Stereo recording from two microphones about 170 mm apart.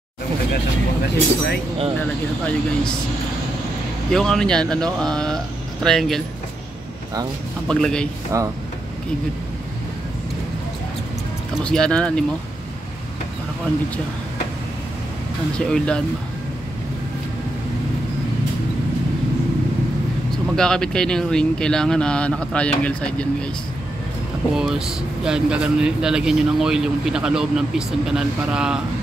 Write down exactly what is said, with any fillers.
So, uh, lalagyan na tayo guys. Yung ano niyan, ano, uh, triangle. Ang? Ang paglagay. Oo. Okay, good. Tapos gana na mo. Para ko angit siya. Ano siya, oil daan ba? So magkakabit kayo ng ring, kailangan na uh, naka-triangle side yan guys. Tapos yan, gagano, lalagyan nyo ng oil yung pinakaloob ng piston canal para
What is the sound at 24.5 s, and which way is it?
Speech, 5° right (ahead or behind).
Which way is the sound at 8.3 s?
20° right (ahead or behind).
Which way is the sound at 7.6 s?
5° left (ahead or behind).